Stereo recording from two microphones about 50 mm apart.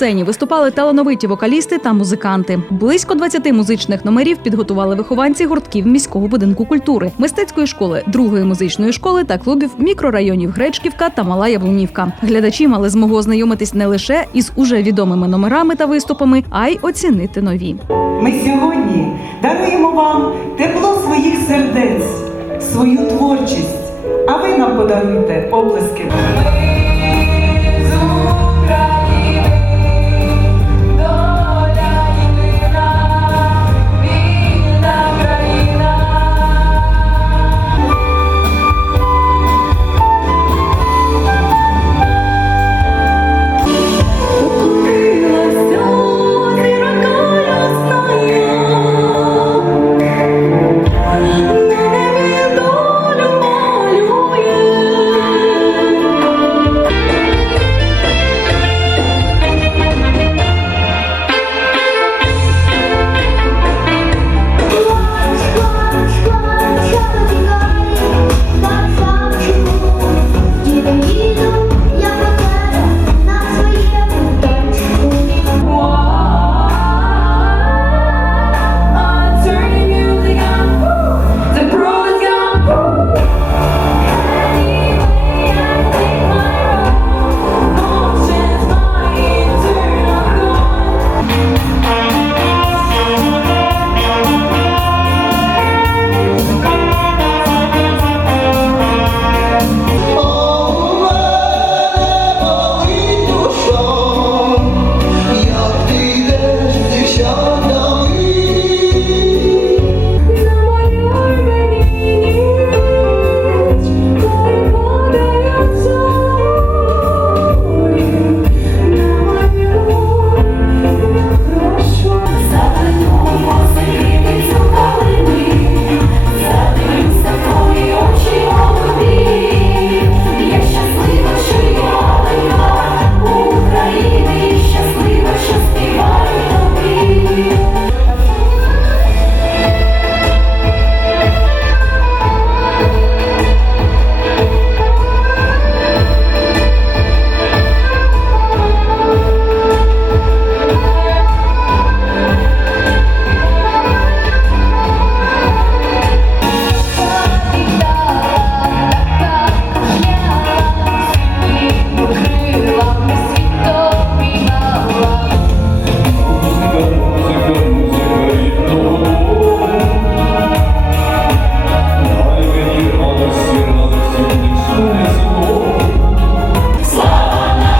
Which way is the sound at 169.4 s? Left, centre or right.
Right.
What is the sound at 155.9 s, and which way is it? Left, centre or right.
Music, right.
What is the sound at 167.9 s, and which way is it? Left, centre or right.
Music, right.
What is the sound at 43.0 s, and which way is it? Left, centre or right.
Music, left.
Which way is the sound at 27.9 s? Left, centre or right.
Right.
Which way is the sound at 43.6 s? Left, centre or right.
Right.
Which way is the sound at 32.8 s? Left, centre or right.
Right.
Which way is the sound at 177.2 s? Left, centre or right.
Left.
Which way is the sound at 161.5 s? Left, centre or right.
Right.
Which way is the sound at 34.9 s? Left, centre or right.
Right.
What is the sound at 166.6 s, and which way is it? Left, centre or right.
Music, right.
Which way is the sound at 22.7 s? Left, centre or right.
Right.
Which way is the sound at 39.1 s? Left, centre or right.
Right.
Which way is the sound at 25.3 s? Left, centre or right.
Centre.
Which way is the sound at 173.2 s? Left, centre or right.
Right.